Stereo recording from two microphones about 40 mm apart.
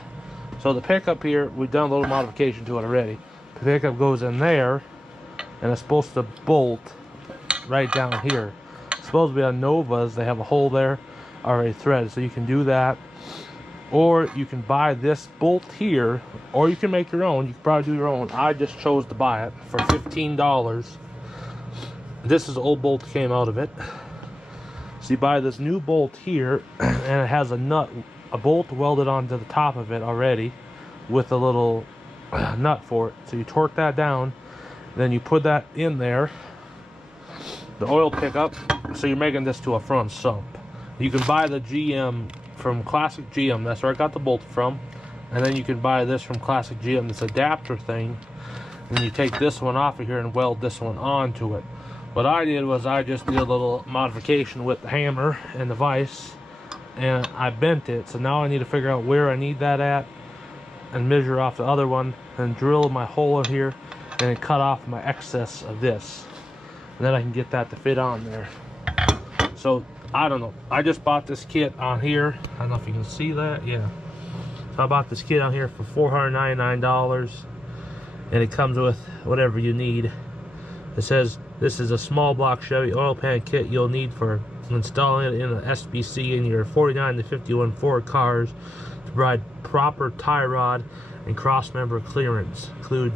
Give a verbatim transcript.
So the pickup here, we've done a little modification to it already. The pickup goes in there, and it's supposed to bolt right down here. Supposed to be on Novas, they have a hole there already threaded, so you can do that. Or you can buy this bolt here, or you can make your own. You can probably do your own. I just chose to buy it for fifteen dollars. This is the old bolt that came out of it. So you buy this new bolt here, and it has a nut, a bolt welded onto the top of it already with a little nut for it. So you torque that down, then you put that in there, the oil pickup. So you're making this to a front sump. You can buy the G M from Classic G M, that's where I got the bolt from, and then you can buy this from Classic G M, this adapter thing, and you take this one off of here and weld this one onto it. What I did was I just did a little modification with the hammer and the vise, and I bent it. So now I need to figure out where I need that at and measure off the other one and drill my hole in here and then cut off my excess of this, and then I can get that to fit on there. So I don't know, I just bought this kit on here. I don't know if you can see that. Yeah, so I bought this kit on here for four hundred ninety-nine dollars, and it comes with whatever you need. It says this is a small block Chevy oil pan kit you'll need for installing it in an S B C in your forty-nine to fifty-one Ford cars to provide proper tie rod and cross member clearance. Include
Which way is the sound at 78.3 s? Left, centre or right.
Right.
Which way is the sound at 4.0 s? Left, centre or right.
Centre.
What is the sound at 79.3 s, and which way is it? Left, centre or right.
Speech, centre.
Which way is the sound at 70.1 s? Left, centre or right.
Centre.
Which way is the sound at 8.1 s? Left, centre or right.
Right.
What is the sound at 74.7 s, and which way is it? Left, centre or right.
Speech, right.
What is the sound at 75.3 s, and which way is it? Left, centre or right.
Speech, right.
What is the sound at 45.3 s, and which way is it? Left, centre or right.
Speech, right.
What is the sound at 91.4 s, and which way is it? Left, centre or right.
Speech, right.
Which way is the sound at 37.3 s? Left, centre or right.
Centre.